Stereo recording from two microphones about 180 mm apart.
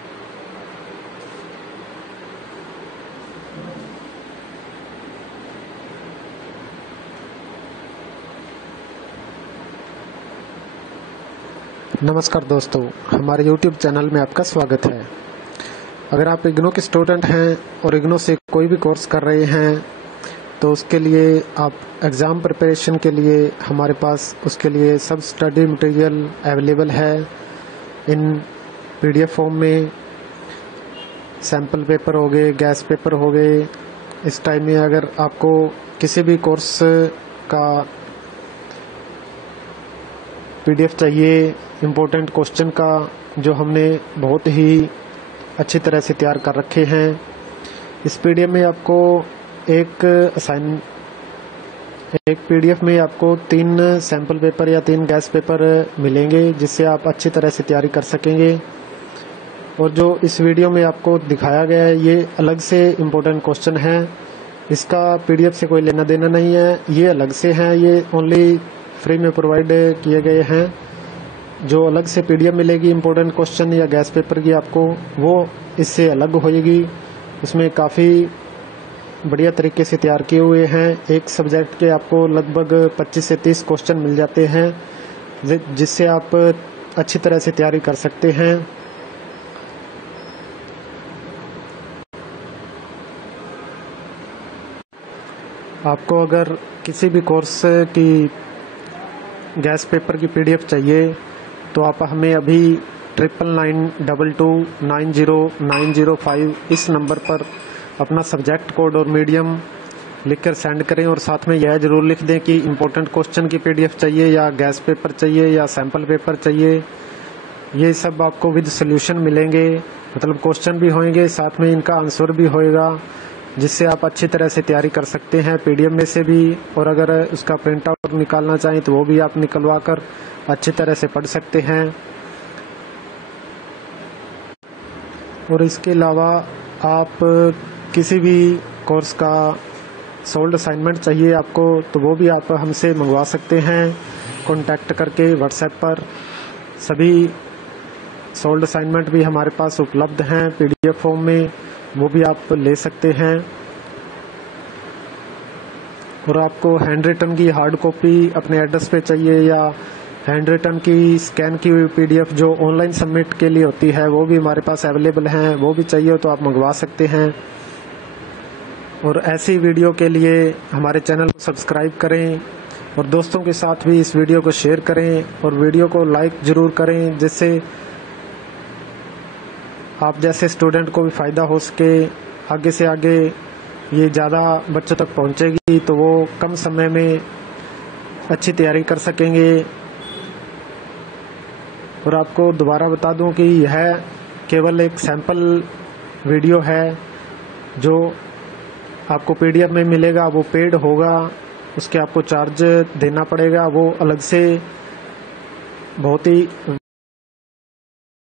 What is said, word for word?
नमस्कार दोस्तों, हमारे YouTube चैनल में आपका स्वागत है। अगर आप इग्नो के स्टूडेंट हैं और इग्नो से कोई भी कोर्स कर रहे हैं तो उसके लिए आप एग्ज़ाम प्रिपरेशन के लिए हमारे पास उसके लिए सब स्टडी मटेरियल अवेलेबल है इन पीडीएफ फॉर्म में। सैम्पल पेपर हो गए, गैस पेपर हो गए। इस टाइम में अगर आपको किसी भी कोर्स का पीडीएफ चाहिए इम्पोर्टेंट क्वेश्चन का, जो हमने बहुत ही अच्छी तरह से तैयार कर रखे हैं, इस पीडीएफ में आपको एक असाइन एक पीडीएफ में आपको तीन सैम्पल पेपर या तीन गैस पेपर मिलेंगे, जिससे आप अच्छी तरह से तैयारी कर सकेंगे। और जो इस वीडियो में आपको दिखाया गया है ये अलग से इम्पोर्टेंट क्वेश्चन है, इसका पीडीएफ से कोई लेना देना नहीं है, ये अलग से हैं, ये ओनली फ्री में प्रोवाइड किए गए हैं। जो अलग से पीडीएफ मिलेगी इम्पोर्टेंट क्वेश्चन या गैस पेपर की आपको, वो इससे अलग होएगी। उसमें काफ़ी बढ़िया तरीके से तैयार किए हुए हैं। एक सब्जेक्ट के आपको लगभग पच्चीस से तीस क्वेश्चन मिल जाते हैं, जिससे आप अच्छी तरह से तैयारी कर सकते हैं। आपको अगर किसी भी कोर्स की गैस पेपर की पीडीएफ चाहिए तो आप हमें अभी triple nine double two nine zero nine zero five इस नंबर पर अपना सब्जेक्ट कोड और मीडियम लिखकर सेंड करें, और साथ में यह जरूर लिख दें कि इम्पोर्टेंट क्वेश्चन की पीडीएफ चाहिए या गैस पेपर चाहिए या सैम्पल पेपर चाहिए। ये सब आपको विद सोल्यूशन मिलेंगे, मतलब क्वेश्चन भी होंगे साथ में इनका आंसर भी होएगा, जिससे आप अच्छी तरह से तैयारी कर सकते हैं पीडीएफ में से भी। और अगर उसका प्रिंट आउट निकालना चाहें तो वो भी आप निकलवा कर अच्छी तरह से पढ़ सकते हैं। और इसके अलावा आप किसी भी कोर्स का सोल्ड असाइनमेंट चाहिए आपको तो वो भी आप हमसे मंगवा सकते हैं कॉन्टैक्ट करके व्हाट्सएप पर। सभी सोल्ड असाइनमेंट भी हमारे पास उपलब्ध हैं पीडीएफ फॉर्म में, वो भी आप ले सकते हैं। और आपको हैंड रिटन की हार्ड कॉपी अपने एड्रेस पे चाहिए या हैंड रिटन की स्कैन की हुई पीडीएफ जो ऑनलाइन सबमिट के लिए होती है, वो भी हमारे पास अवेलेबल हैं, वो भी चाहिए तो आप मंगवा सकते हैं। और ऐसी वीडियो के लिए हमारे चैनल को सब्सक्राइब करें और दोस्तों के साथ भी इस वीडियो को शेयर करें और वीडियो को लाइक जरूर करें, जिससे आप जैसे स्टूडेंट को भी फ़ायदा हो सके। आगे से आगे ये ज़्यादा बच्चों तक पहुंचेगी तो वो कम समय में अच्छी तैयारी कर सकेंगे। और आपको दोबारा बता दूं कि यह केवल एक सैंपल वीडियो है, जो आपको पीडीएफ में मिलेगा वो पेड होगा, उसके आपको चार्ज देना पड़ेगा, वो अलग से बहुत ही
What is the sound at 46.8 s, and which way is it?
Speech, 50° right (ahead or behind).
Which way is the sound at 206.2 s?
40° right (ahead or behind).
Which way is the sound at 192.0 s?
50° right (ahead or behind).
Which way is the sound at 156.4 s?
50° right (ahead or behind).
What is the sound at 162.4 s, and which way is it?
Speech, 50° right (ahead or behind).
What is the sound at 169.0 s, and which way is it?
Speech, 50° right (ahead or behind).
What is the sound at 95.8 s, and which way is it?
Speech, 50° right (ahead or behind).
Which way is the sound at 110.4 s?
50° right (ahead or behind).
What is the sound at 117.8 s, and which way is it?
Speech, 50° right (ahead or behind).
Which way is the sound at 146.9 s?
50° right (ahead or behind).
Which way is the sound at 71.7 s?
40° right (ahead or behind).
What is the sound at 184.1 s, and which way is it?
Speech, 45° right (ahead or behind).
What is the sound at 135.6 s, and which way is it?
Speech, 50° right (ahead or behind).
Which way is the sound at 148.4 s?
45° right (ahead or behind).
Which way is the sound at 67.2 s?
45° right (ahead or behind).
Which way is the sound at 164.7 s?
50° right (ahead or behind).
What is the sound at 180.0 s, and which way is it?
Speech, 50° right (ahead or behind).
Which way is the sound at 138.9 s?
45° right (ahead or behind).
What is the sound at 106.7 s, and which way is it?
Speech, 50° right (ahead or behind).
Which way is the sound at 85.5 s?
40° right (ahead or behind).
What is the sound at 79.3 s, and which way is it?
A man's voice, 45° right (ahead or behind).